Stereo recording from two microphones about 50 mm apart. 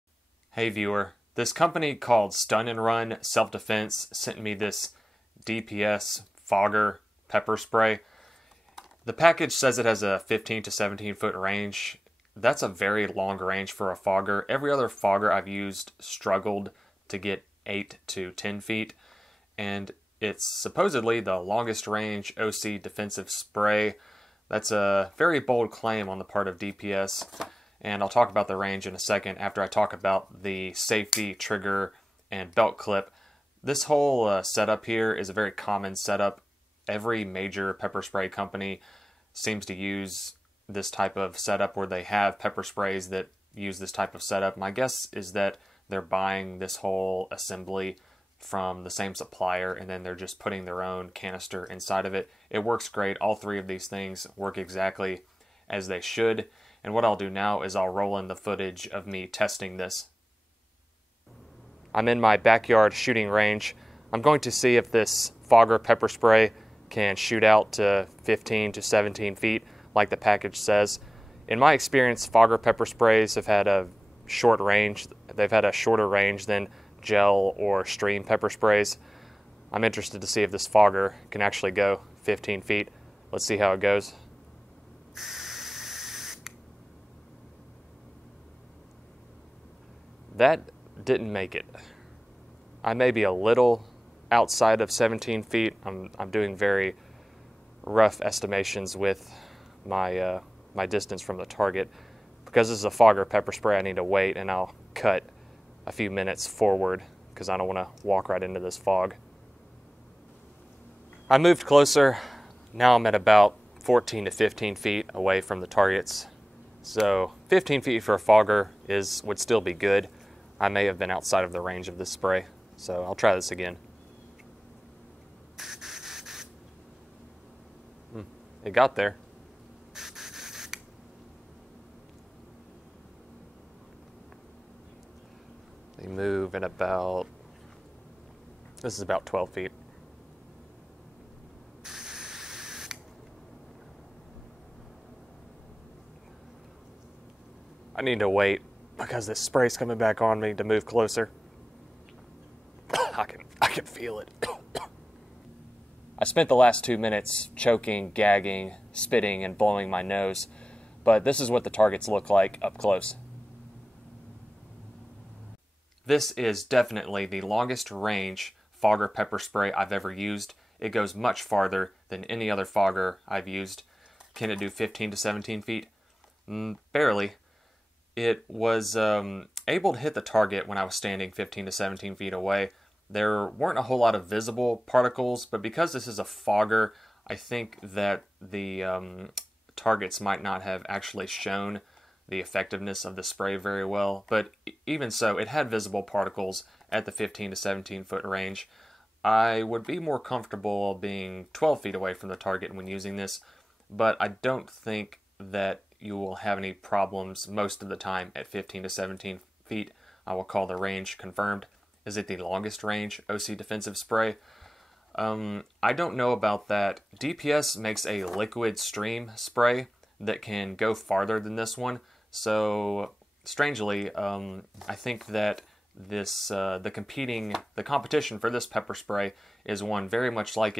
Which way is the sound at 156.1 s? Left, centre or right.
Left.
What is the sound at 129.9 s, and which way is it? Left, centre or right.
Rub, centre.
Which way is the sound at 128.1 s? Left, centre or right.
Centre.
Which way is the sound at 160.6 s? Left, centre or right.
Left.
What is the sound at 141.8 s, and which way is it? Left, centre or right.
Spray, centre.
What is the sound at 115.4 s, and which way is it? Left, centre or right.
Speech, centre.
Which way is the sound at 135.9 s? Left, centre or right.
Centre.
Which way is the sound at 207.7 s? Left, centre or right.
Centre.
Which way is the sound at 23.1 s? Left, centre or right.
Centre.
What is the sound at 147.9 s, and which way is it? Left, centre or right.
Speech, centre.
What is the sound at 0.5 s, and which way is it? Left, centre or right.
Speech, centre.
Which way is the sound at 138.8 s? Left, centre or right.
Centre.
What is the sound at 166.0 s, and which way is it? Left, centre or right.
Speech, centre.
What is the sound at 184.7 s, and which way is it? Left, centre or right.
Speech, centre.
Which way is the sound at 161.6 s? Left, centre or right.
Left.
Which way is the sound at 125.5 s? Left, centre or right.
Centre.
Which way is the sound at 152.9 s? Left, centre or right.
Centre.